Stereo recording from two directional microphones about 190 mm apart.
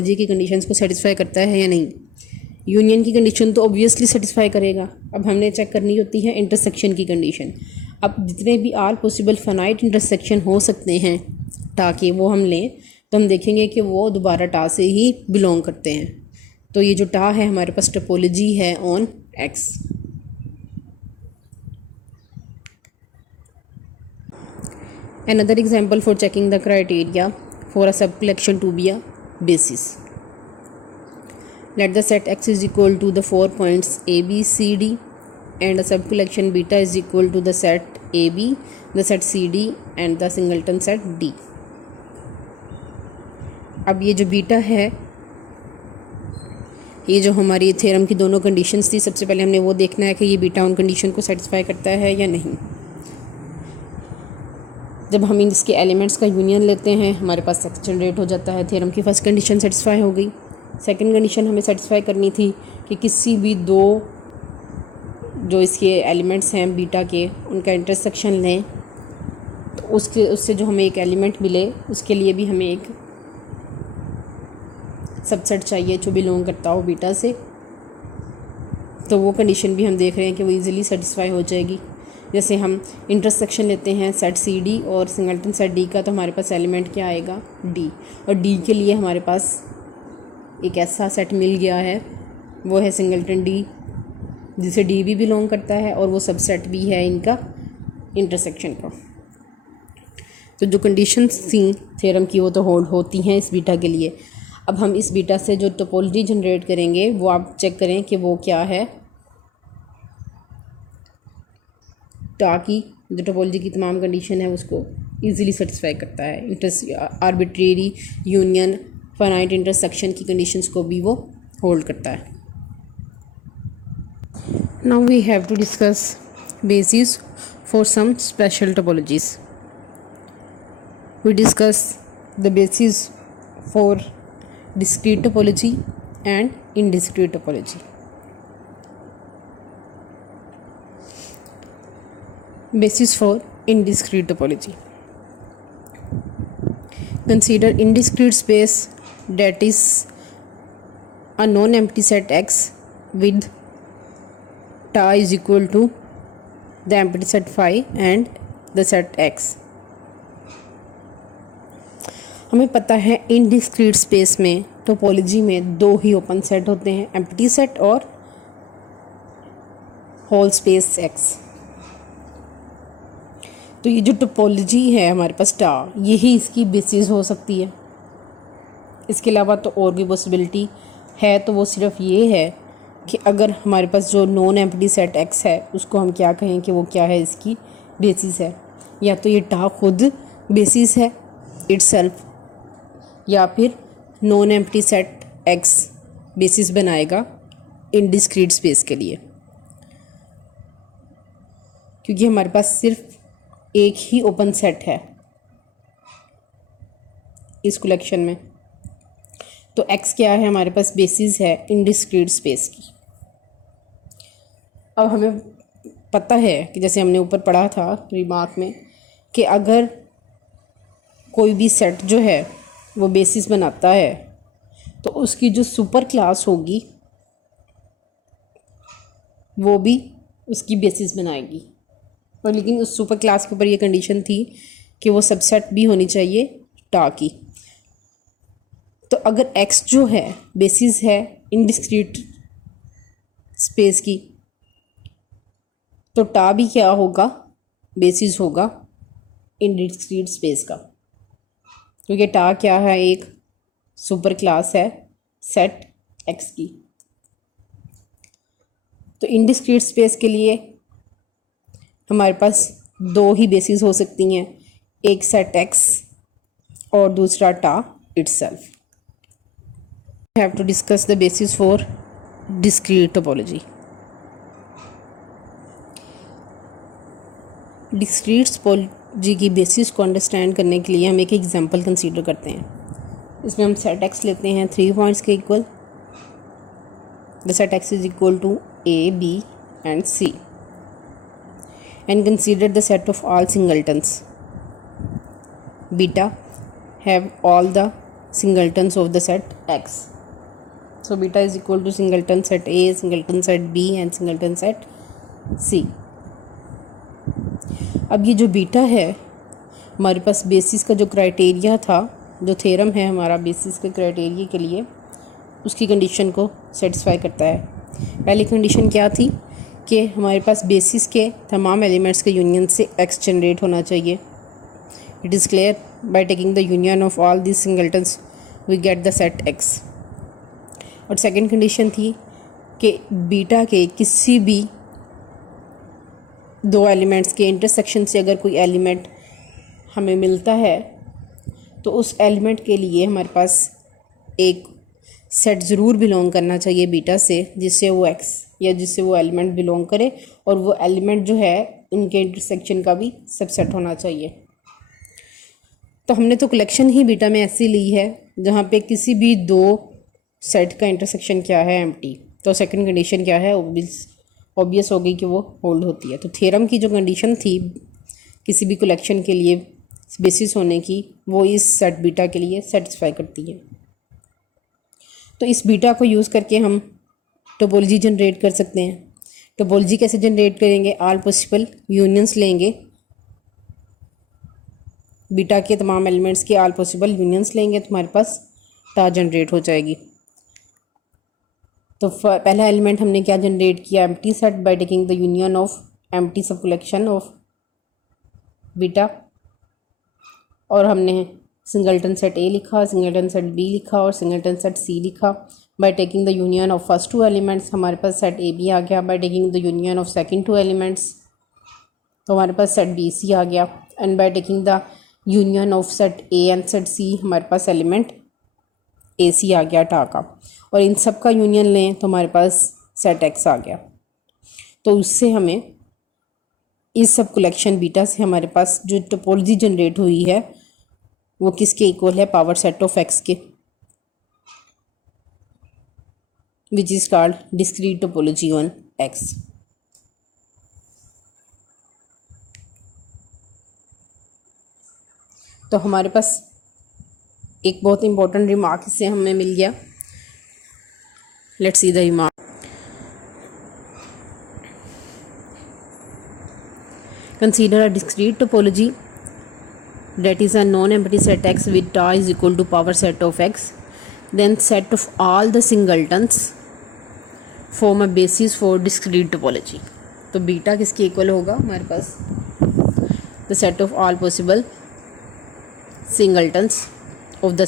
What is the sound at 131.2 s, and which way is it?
A woman's voice, 55° left (ahead or behind).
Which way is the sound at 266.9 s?
35° left (ahead or behind).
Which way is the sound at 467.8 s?
30° left (ahead or behind).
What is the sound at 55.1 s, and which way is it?
A woman's voice, 30° left (ahead or behind).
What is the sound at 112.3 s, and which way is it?
A woman's voice, 45° left (ahead or behind).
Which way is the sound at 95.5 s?
30° left (ahead or behind).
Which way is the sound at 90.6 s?
35° left (ahead or behind).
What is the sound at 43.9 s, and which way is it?
A woman's voice, 45° left (ahead or behind).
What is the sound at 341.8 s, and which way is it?
Speech, 35° left (ahead or behind).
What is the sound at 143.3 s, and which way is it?
A woman's voice, 45° left (ahead or behind).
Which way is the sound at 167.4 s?
45° left (ahead or behind).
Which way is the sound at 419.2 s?
35° left (ahead or behind).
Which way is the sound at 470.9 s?
30° left (ahead or behind).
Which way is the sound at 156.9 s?
45° left (ahead or behind).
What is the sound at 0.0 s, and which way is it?
A woman's voice, 40° left (ahead or behind).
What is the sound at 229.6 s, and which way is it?
A woman's voice, 40° left (ahead or behind).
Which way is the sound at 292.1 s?
40° left (ahead or behind).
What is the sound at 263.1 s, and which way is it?
A woman's voice, 35° left (ahead or behind).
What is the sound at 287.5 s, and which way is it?
A woman's voice, 40° left (ahead or behind).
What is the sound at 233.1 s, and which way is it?
A woman's voice, 45° left (ahead or behind).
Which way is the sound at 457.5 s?
35° left (ahead or behind).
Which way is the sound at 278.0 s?
45° left (ahead or behind).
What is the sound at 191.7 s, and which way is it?
A woman's voice, 40° left (ahead or behind).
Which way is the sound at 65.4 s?
35° left (ahead or behind).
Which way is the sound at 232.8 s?
30° left (ahead or behind).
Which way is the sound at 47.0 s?
45° left (ahead or behind).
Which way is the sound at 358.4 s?
45° left (ahead or behind).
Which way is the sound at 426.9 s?
35° left (ahead or behind).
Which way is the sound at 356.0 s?
50° left (ahead or behind).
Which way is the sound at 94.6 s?
35° left (ahead or behind).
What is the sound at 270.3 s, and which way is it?
Speech, 45° left (ahead or behind).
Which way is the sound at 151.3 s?
45° left (ahead or behind).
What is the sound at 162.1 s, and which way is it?
A woman's voice, 40° left (ahead or behind).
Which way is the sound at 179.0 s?
35° left (ahead or behind).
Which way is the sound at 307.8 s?
35° left (ahead or behind).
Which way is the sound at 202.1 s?
45° left (ahead or behind).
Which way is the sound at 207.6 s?
45° left (ahead or behind).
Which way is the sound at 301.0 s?
40° left (ahead or behind).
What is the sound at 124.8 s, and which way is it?
A woman's voice, 45° left (ahead or behind).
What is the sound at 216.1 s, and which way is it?
A woman's voice, 45° left (ahead or behind).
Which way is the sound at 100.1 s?
50° left (ahead or behind).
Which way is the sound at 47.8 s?
35° left (ahead or behind).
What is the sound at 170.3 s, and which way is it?
A woman's voice, 35° left (ahead or behind).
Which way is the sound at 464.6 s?
30° left (ahead or behind).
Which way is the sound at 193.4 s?
35° left (ahead or behind).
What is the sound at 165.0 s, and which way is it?
A woman's voice, 40° left (ahead or behind).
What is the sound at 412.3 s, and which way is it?
Speech, 35° left (ahead or behind).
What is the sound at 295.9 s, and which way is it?
A woman's voice, 45° left (ahead or behind).